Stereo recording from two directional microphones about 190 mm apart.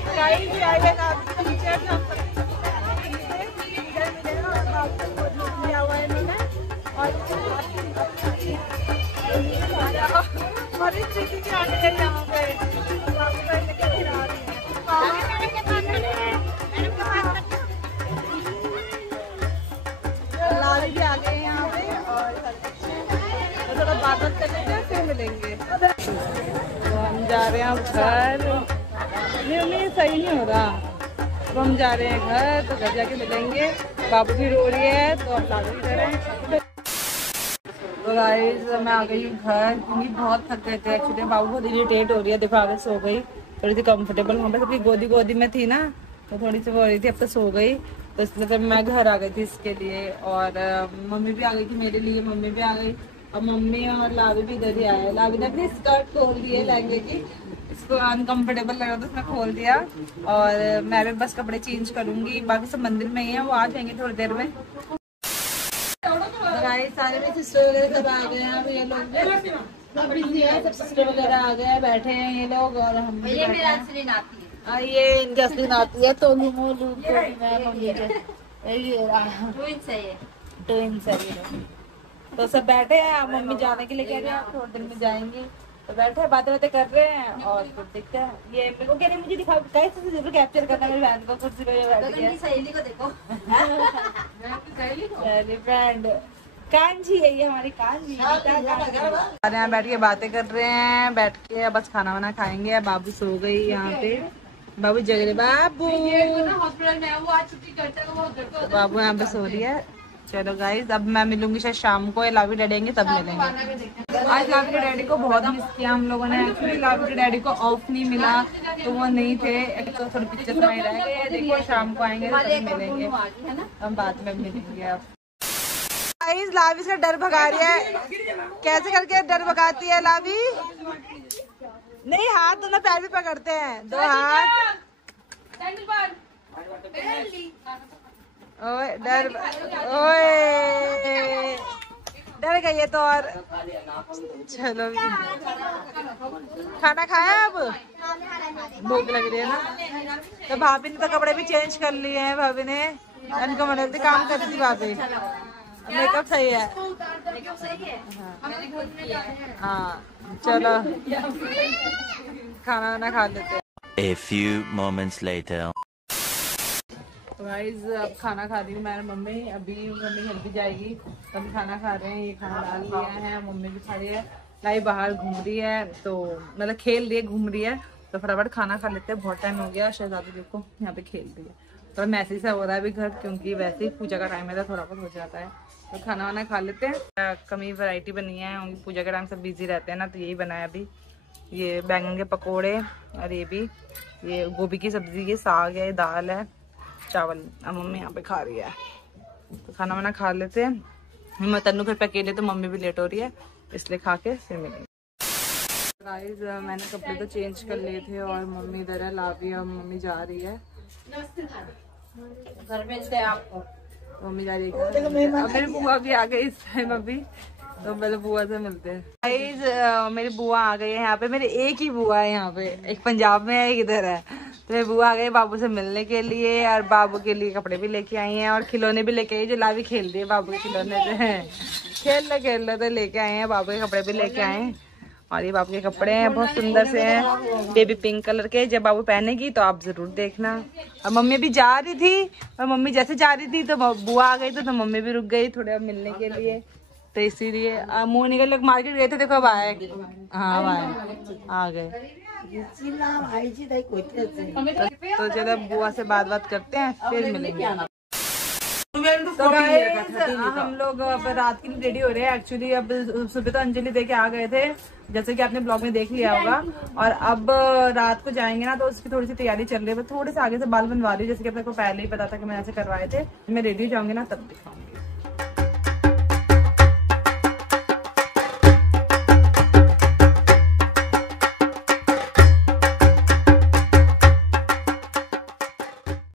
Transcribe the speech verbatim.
हम जा रहे हैं घर, नहीं नहीं सही नहीं हो रहा। तो हम जा रहे हैं घर, तो घर जाके मिलेंगे। बाबू भी रो रही है तो अब लाडू भी करें। तो गाइस मैं आ गई हूँ घर, क्योंकि बहुत थक गए थे एक्चुअली। बाबू बहुत इरिटेट हो रही है, देखो आगे सो गई, थोड़ी सी कंफर्टेबल वहाँ पे सबकी गोदी गोदी में थी ना, तो थोड़ी सी वो हो रही थी, अब तो सो गई। तो इसलिए फिर मैं घर आ गई थी इसके लिए। और मम्मी भी आ गई थी मेरे लिए, मम्मी भी आ गई और मम्मी और लावी भी इधर ही आए। लावी ने अपनी स्कर्ट खोल दी है लहंगे की, इसको अनकंफर्टेबल लग रहा था, उसने खोल दिया। और मैं भी बस कपड़े चेंज करूंगी, बाकी सब मंदिर में ही है, वो आ जाएंगे थोड़ी देर में। सारे मेरे सिस्टर वगैरह सब आ गए हैं, अब ये लोग सब सिस्टर वगैरह आ गए हैं, बैठे हैं ये लोग। और हम ये मेरा असली नाती है, ये इनकी असली नाती है, तो मोलू ट्विंस है। तो सब बैठे हैं, मम्मी जाने के लिए कह रहे हैं, थोड़ी देर में जाएंगे। तो बैठे बातें बातें कर रहे हैं और फिर देखते हैं। ये मेरे को कह रही मुझे दिखाओ कैसे जरूर कैप्चर करना मेरी बहन को, कुर्सी पे बैठी है। सहेली को देखो, सहेली फ्रेंड कांजी है ये, हमारी कांजी। यहाँ बैठ के बातें कर रहे हैं, बैठ के बस खाना वाना खाएंगे। बाबू सो गई यहाँ पे, बाबू जग रहे, बाबू हॉस्पिटल में वो आज छुट्टी करते हैं, बाबू यहाँ पे सो रही है। चलो गाइस अब मैं मिलूंगी शायद शाम को, लावी डैडी तब मिलेंगे। आज लावी के डैडी को बहुत मिस किया हम लोगों ने, एक्चुअली लावी के डैडी को ऑफ नहीं मिला तो वो नहीं थे, तो थोड़ी पिक्चर में ही रह गए। देखो शाम को आएंगे तब मिलेंगे, हम बाद में मिलेंगे। अब गाइस लावी से डर भगा रही है, कैसे करके डर भगाती है लावी। नहीं हाथ दोनों पैर भी पकड़ते हैं, दो हाथ। ओए डर, ओए डर गई है तो। और चलो खाना खाया, अब भूख लग रही है ना। तो भाभी ने तो कपड़े भी चेंज कर लिए हैं, भाभी ने उनको मन काम कर रही थी भाभी। मेकअप सही है, हाँ चलो खाना वाना खा लेते हैं। A few moments later. Guys अब खाना खा दी मैंने, मम्मी अभी मम्मी घर भी जाएगी, तब खाना खा रहे हैं। ये खाना डाल लिया है, मम्मी भी खा रही है, लाई बाहर घूम रही है, तो मतलब खेल रही है, घूम रही है। तो फटाफट खाना खा लेते हैं, बहुत टाइम हो गया। शहजादी देखो यहाँ पे खेल रही है, थोड़ा मैसेज सा हो रहा है अभी घर, क्योंकि वैसे ही पूजा का टाइम है तो थोड़ा बहुत हो जाता है। तो खाना वाना खा लेते हैं। कमी वैरायटी बनी है, पूजा के टाइम सब बिजी रहते हैं ना, तो यही बनाया अभी। ये बैंगन के पकौड़े और ये भी ये गोभी की सब्जी, ये साग है, दाल है, चावल। अब मम्मी यहाँ पे खा रही है, तो खाना वाना खा लेते हैं। मैं तन्नू घर पे अकेले, तो मम्मी भी लेट हो रही है, इसलिए खा के फिर मिलेंगे। गाइस मैंने कपड़े तो चेंज कर लिए थे और मम्मी इधर है, लावी और मम्मी जा रही है घर भेजते हैं आपको। मम्मी जा रही है, मेरी बुआ भी आ गई इस टाइम अभी, तो पहले बुआ से मिलते हैं। गाइस मेरी बुआ आ गई है यहाँ पे, मेरी एक ही बुआ है यहाँ पे, एक पंजाब में है एक इधर है। तो मेरी बुआ आ गई बाबू से मिलने के लिए, और बाबू के लिए कपड़े भी लेके आई हैं और खिलौने भी लेके आई, जो लावी खेल रही है बाबू के खिलौने से हैं, खेल रहे खेल रहे तो लेके आए हैं। बाबू के कपड़े भी लेके आए हैं, और ये बाबू के कपड़े हैं, बहुत सुंदर से हैं, बेबी पिंक कलर के। जब बाबू पहनेगी तो आप जरूर देखना। और मम्मी भी जा रही थी, और मम्मी जैसे जा रही थी तो बुआ आ गई, तो, तो मम्मी भी रुक गई थोड़े मिलने के लिए, तो इसीलिए मुँह निकल लोग मार्केट गए थे। देखो अब आए, हाँ आए आ गए। तो चलो बुआ से बात बात करते हैं, फिर मिलेंगे। तो हम लोग अब रात के लिए रेडी हो रहे हैं। एक्चुअली अब सुबह तो अंजलि देके आ गए थे, जैसे कि आपने ब्लॉग में देख लिया होगा, और अब रात को जाएंगे ना, तो उसकी थोड़ी सी तैयारी चल रही है। थोड़े से आगे से बाल बनवा रही हूँ, जैसे कि आपको पहले ही पता था कि मैंने ऐसे करवाए थे। मैं रेडी हो जाऊंगी ना तब दिखाऊंगी।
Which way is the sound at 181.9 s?
Centre (ahead or behind).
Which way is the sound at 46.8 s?
50° right (ahead or behind).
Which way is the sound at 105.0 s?
20° left (ahead or behind).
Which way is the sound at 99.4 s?
15° left (ahead or behind).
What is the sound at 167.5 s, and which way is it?
Speech, centre (ahead or behind).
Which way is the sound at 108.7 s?
20° left (ahead or behind).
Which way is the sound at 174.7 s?
Centre (ahead or behind).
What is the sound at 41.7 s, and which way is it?
A woman's voice, 30° right (ahead or behind).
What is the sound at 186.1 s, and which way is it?
Speech, centre (ahead or behind).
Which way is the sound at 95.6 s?
45° right (ahead or behind).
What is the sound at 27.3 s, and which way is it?
Speech, centre (ahead or behind).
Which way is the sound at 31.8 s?
5° right (ahead or behind).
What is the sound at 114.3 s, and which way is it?
A woman's voice, 5° right (ahead or behind).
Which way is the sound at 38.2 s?
15° right (ahead or behind).